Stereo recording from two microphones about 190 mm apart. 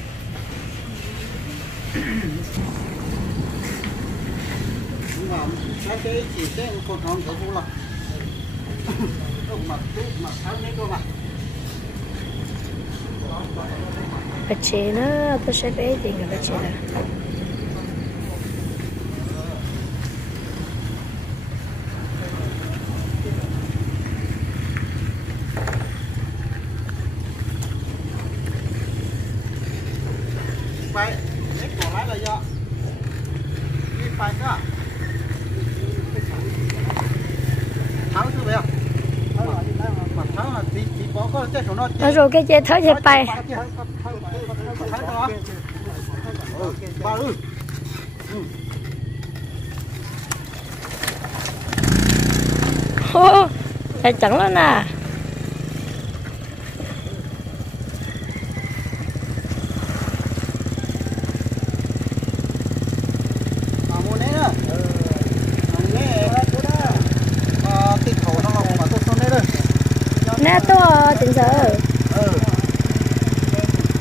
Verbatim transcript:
mà cái cái chỉ cái con thằng của cô là mặt mặt tháo mấy cô mặt Pacena atau siapa yang tinggal pacena? Phải, lấy cổ lái là do đi phải cả. Tháo thứ vậy à? Nó rồi cái chơi tháo chơi bay. Ô, chạy chẳng lên à. Nè tôi tỉnh giờ.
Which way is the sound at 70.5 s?
15° left (ahead or behind).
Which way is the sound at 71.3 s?
15° left (ahead or behind).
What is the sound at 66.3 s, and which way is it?
Vehicle, 10° left (ahead or behind).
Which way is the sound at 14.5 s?
10° left (ahead or behind).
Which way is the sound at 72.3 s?
Centre (ahead or behind).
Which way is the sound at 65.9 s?
10° right (ahead or behind).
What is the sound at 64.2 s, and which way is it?
Vehicle, 15° right (ahead or behind).